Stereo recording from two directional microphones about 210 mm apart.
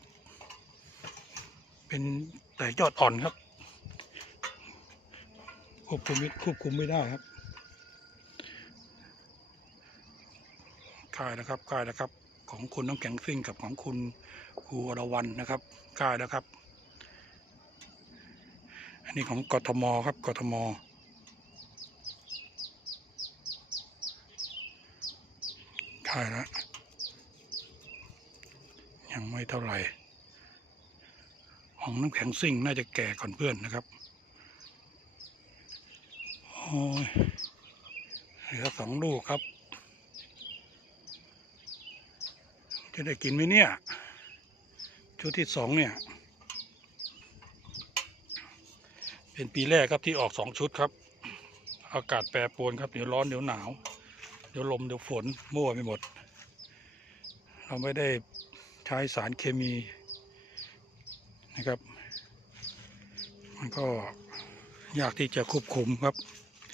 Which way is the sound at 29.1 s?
10° right (ahead or behind).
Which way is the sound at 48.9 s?
Centre (ahead or behind).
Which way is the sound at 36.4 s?
25° left (ahead or behind).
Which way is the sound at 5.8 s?
40° left (ahead or behind).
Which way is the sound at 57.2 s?
10° left (ahead or behind).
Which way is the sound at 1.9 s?
15° left (ahead or behind).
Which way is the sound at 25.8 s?
Centre (ahead or behind).